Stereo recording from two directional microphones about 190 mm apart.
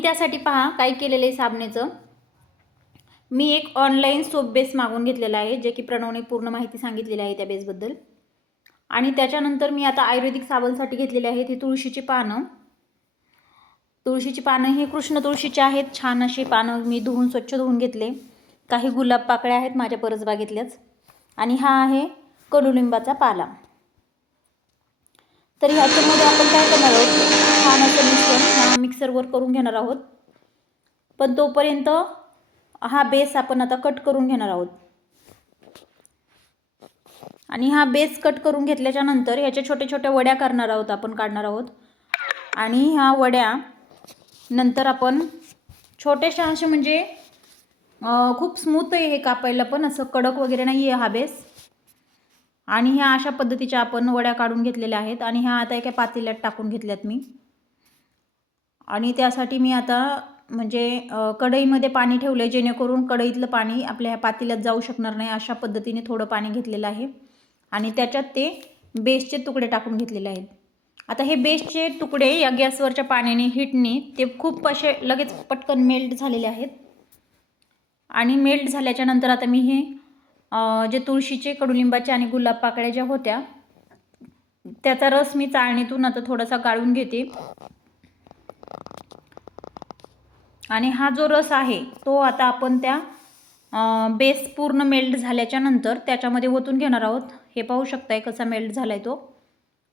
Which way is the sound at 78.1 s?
10° left (ahead or behind).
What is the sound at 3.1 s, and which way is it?
A woman's voice, 10° left (ahead or behind).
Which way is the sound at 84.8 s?
10° left (ahead or behind).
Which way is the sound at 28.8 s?
5° left (ahead or behind).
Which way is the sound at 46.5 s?
35° left (ahead or behind).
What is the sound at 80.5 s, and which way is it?
A woman's voice, 10° left (ahead or behind).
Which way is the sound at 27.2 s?
10° right (ahead or behind).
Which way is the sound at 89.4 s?
40° left (ahead or behind).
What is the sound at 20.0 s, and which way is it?
A woman's voice, centre (ahead or behind).